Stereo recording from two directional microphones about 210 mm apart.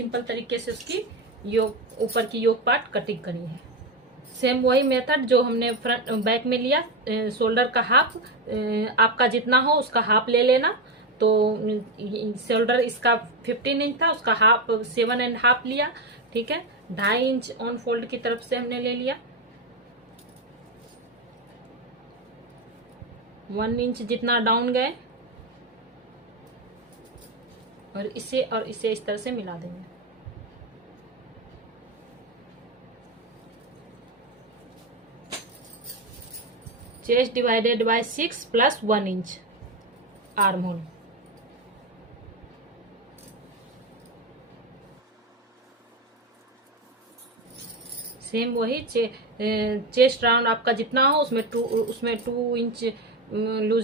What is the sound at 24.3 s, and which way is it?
A woman's voice, 50° right (ahead or behind).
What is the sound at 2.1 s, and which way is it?
A woman's voice, 50° right (ahead or behind).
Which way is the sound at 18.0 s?
50° right (ahead or behind).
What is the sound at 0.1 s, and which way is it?
A woman's voice, 55° right (ahead or behind).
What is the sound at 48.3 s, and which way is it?
A woman's voice, 50° right (ahead or behind).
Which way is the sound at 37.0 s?
40° right (ahead or behind).